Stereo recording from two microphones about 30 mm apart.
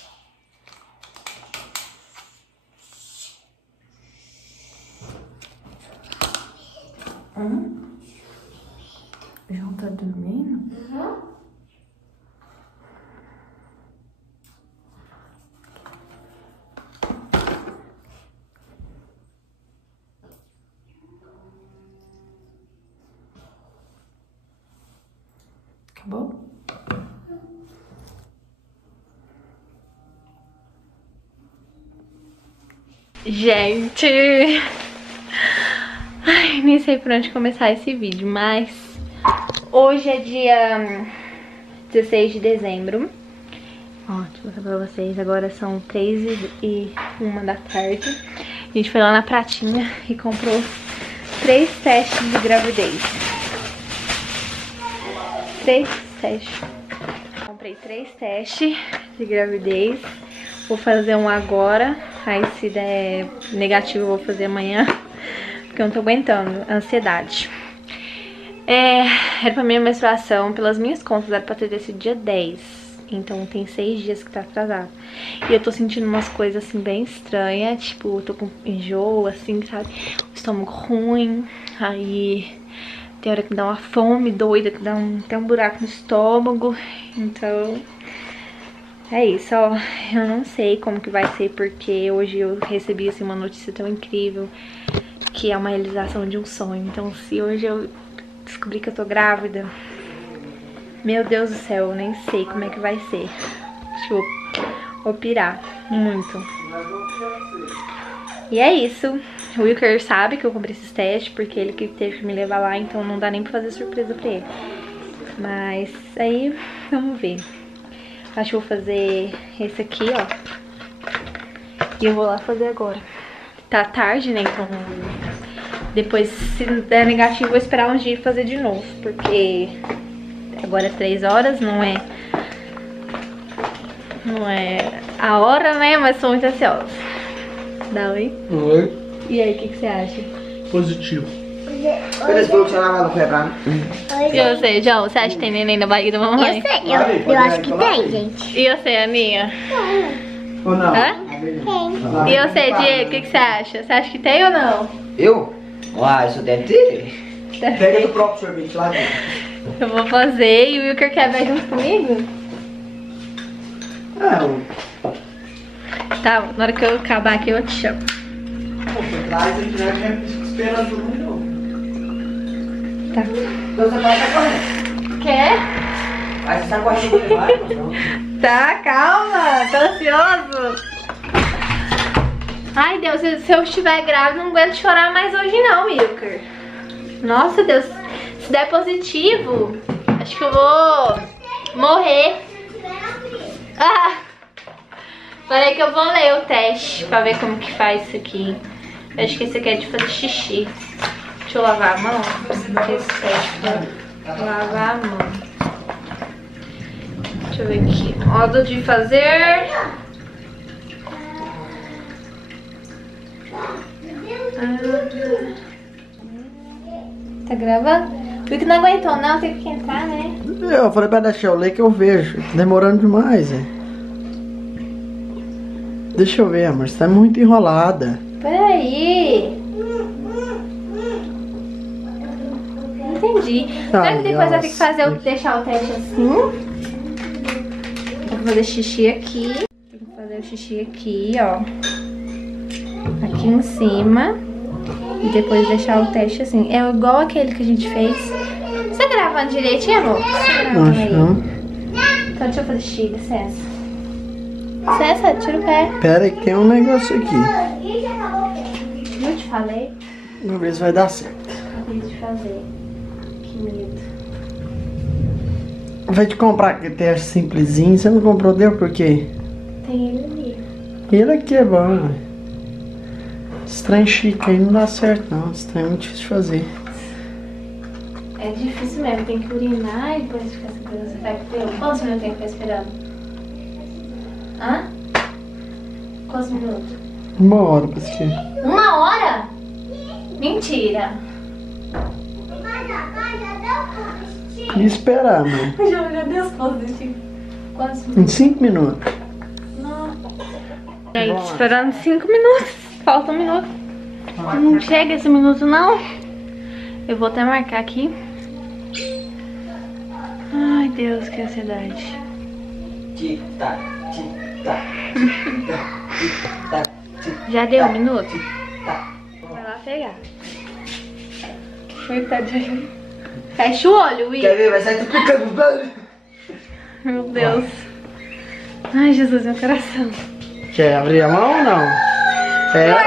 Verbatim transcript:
Um, João tá dormindo? Uhum. Acabou? Gente, ai, nem sei por onde começar esse vídeo, mas hoje é dia dezesseis de dezembro. Ó, deixa eu mostrar pra vocês, agora são três e uma da tarde. A gente foi lá na Pratinha e comprou três testes de gravidez. Três testes. Comprei três testes de gravidez. Vou fazer um agora. Aí se der negativo eu vou fazer amanhã. Porque eu não tô aguentando. Ansiedade. É, era pra minha menstruação, pelas minhas contas, era pra ter sido dia dez. Então tem seis dias que tá atrasado. E eu tô sentindo umas coisas assim bem estranhas. Tipo, eu tô com enjoo, assim, sabe? O estômago ruim. Aí tem hora que me dá uma fome doida, que dá um, tem um buraco no estômago. Então é isso, ó. Eu não sei como que vai ser, porque hoje eu recebi assim, uma notícia tão incrível, que é uma realização de um sonho. Então se hoje eu descobrir que eu tô grávida, meu Deus do céu, eu nem sei como é que vai ser. Acho eu vou pirar muito. E é isso. O Wilker sabe que eu comprei esses testes, porque ele que teve que me levar lá, então não dá nem pra fazer surpresa pra ele. Mas aí, vamos ver. Acho que vou fazer esse aqui, ó. E eu vou lá fazer agora. Tá tarde, né, então depois, se der negativo, eu vou esperar uns dias e fazer de novo. Porque agora é três horas, não é... Não é a hora, né, mas sou muito ansiosa. Dá oi? Oi. E aí, o que, que você acha? Positivo. E você, João? Você acha que tem neném na barriga da mamãe? Eu sei, eu, eu acho que tem, gente. E você, Aninha? Tem. Ou não? Hã? Tem. E você, Diego, o que, que você acha? Você acha que tem ou não? Eu? Uai, isso deve ter. Deve Pega ter. do próprio sorvete lá dentro. Eu vou fazer. E o Wilker quer ver junto comigo? Não. Tá, na hora que eu acabar aqui eu te chamo. Você traz, a gente vai esperando todo mundo de novo. Tá. Então você vai estar correndo. Quer? Aí você tá correndo por debaixo, não? Tá, calma. Tô ansioso. Ai, Deus, se eu estiver grávida, não aguento chorar mais hoje não, Milker. Nossa, Deus. Se der positivo, acho que eu vou morrer. Ah! Peraí que eu vou ler o teste pra ver como que faz isso aqui. Eu acho que esse aqui é de fazer xixi. Deixa eu lavar a mão. Porque esse teste pra lavar a mão. Deixa eu ver aqui. Modo de fazer. Ah. Tá gravando? Porque não aguentou não, tem que entrar, né? Eu falei pra deixar eu ler que eu vejo. Tá demorando demais, né? Deixa eu ver, amor. Você tá muito enrolada. Peraí. Não entendi. Será que depois vai ter que fazer o, deixar o teste assim? Vou fazer xixi aqui. Tem que fazer o xixi aqui, ó. Aqui em cima. E depois deixar o teste assim. É igual aquele que a gente fez. Você gravando direitinho, amor? Você gravando aí? Então deixa eu fazer xixi, licença. Licença, tira o pé. Pera aí que tem um negócio aqui. Eu te falei. Vamos ver se vai dar certo. Acabei de fazer. Que medo. Vai te comprar aquele teste simplesinho. Você não comprou, deu por quê? Tem ele ali. Ele aqui é bom. Esse trem chique aí não dá certo não. Esse trem é muito difícil de fazer. É difícil mesmo. Tem que urinar e depois ficar essa coisa. Você vai ter quantos minutos tem que ficar esperando? Hã? Quantos minutos? Uma hora pra assistir. Uma hora? Mentira. E esperar, mãe. Meu Deus, quantos minutos? Em cinco minutos. Não. Gente, esperando cinco minutos. Falta um minuto. Ah. Não chega esse minuto, não. Eu vou até marcar aqui. Ai, Deus, que ansiedade. Tic-tac, tic-tac. Já deu um minuto? Vai lá pegar. Coitadinho. Fecha o olho, Will. Quer ver? Vai sair tudo picando. Meu Deus. Ai, Jesus, meu coração. Quer abrir a mão ou não? É.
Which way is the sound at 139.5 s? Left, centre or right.
Centre.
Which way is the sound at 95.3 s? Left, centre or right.
Centre.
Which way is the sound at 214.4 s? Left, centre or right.
Centre.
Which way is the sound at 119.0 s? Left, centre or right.
Centre.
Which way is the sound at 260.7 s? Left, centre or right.
Centre.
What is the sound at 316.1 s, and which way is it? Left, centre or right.
Music, right.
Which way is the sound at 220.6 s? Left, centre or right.
Left.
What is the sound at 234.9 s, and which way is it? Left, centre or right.
A woman's voice, centre.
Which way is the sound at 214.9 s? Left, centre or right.
Centre.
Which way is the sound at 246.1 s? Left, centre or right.
Centre.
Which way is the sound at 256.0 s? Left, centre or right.
Centre.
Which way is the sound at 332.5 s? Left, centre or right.
Centre.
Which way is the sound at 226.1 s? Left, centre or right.
Left.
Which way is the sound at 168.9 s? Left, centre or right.
Centre.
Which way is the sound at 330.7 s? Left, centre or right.
Centre.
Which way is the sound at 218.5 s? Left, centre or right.
Centre.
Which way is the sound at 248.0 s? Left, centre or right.
Centre.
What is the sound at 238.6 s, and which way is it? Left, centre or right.
A woman's voice, centre.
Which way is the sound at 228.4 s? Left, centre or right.
Centre.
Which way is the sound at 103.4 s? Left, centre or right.
Centre.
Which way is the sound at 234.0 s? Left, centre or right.
Centre.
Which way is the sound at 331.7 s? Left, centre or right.
Centre.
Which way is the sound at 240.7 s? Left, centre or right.
Centre.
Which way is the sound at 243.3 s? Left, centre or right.
Centre.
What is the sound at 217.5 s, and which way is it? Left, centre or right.
A woman's voice, centre.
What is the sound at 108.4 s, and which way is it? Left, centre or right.
Speech, centre.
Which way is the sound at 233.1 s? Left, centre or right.
Centre.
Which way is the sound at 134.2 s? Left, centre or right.
Centre.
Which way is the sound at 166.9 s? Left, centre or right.
Centre.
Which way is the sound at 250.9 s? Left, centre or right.
Centre.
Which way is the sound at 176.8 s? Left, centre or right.
Centre.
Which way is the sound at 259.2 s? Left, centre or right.
Centre.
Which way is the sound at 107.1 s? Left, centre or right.
Right.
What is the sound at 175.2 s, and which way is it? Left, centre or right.
Vehicle, centre.